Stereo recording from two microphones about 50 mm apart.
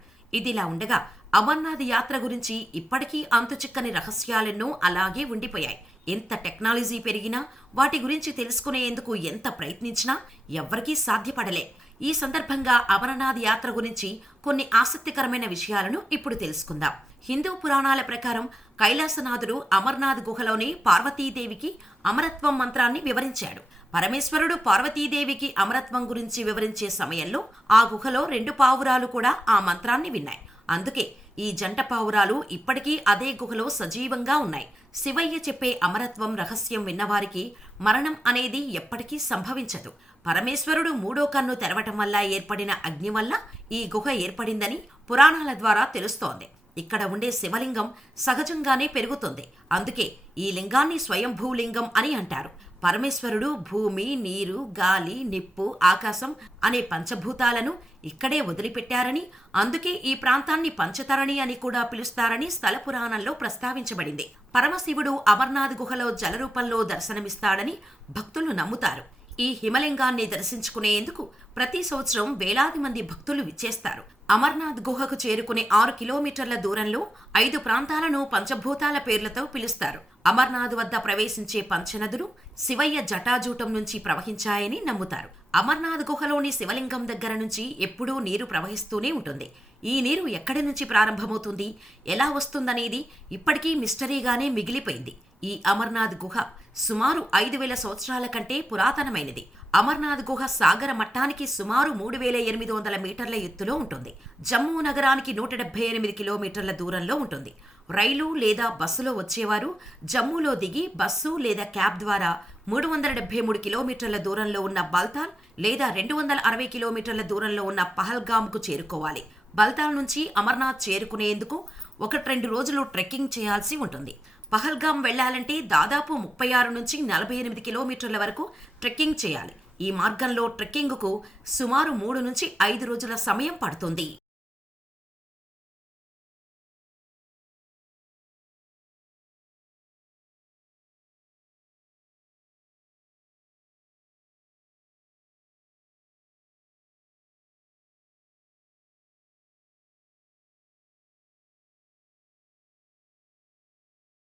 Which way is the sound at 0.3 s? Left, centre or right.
Centre.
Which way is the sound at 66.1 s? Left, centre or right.
Centre.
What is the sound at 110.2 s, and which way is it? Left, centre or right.
A woman's voice, centre.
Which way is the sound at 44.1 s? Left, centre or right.
Centre.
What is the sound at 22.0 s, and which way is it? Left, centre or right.
A woman's voice, centre.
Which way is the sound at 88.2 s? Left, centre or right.
Centre.